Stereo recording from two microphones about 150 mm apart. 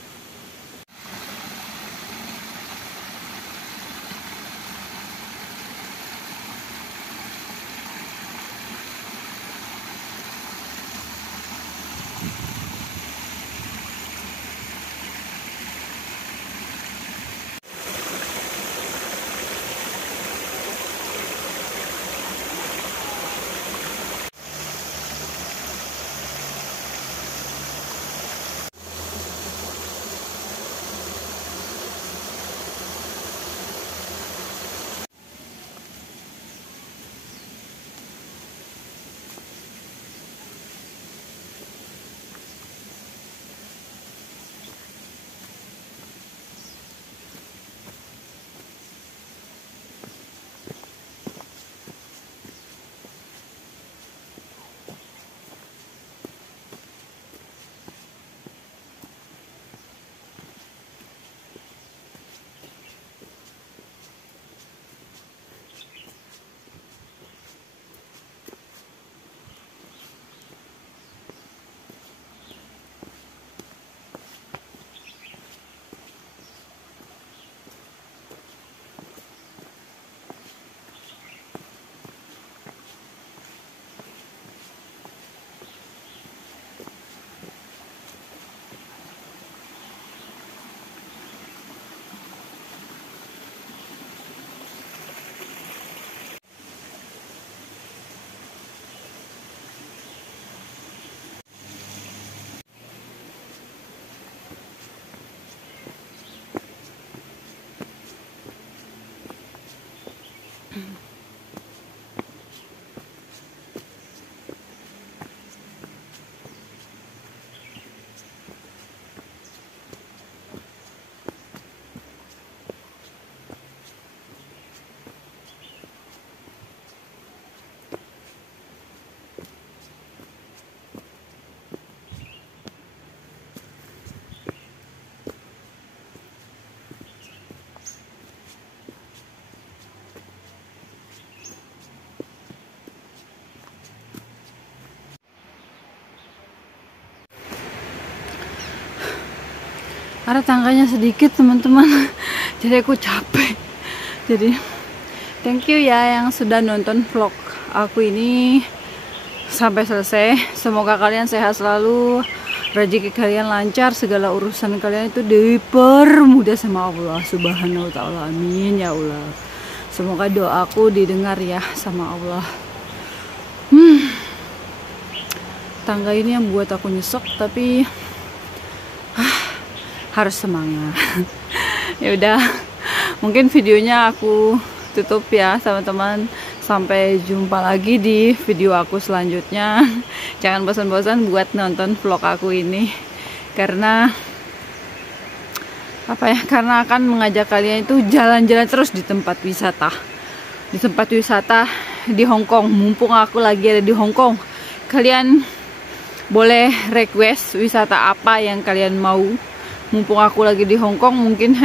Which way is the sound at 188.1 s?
Centre (ahead or behind).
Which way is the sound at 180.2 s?
Centre (ahead or behind).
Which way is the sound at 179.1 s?
Centre (ahead or behind).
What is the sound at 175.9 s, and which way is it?
Speech, 5° right (ahead or behind).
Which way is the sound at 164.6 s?
Centre (ahead or behind).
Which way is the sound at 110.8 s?
5° right (ahead or behind).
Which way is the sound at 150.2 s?
Centre (ahead or behind).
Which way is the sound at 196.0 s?
Centre (ahead or behind).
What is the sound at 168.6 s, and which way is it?
Speech, centre (ahead or behind).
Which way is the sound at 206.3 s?
Centre (ahead or behind).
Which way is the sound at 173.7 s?
5° right (ahead or behind).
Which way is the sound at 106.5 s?
20° right (ahead or behind).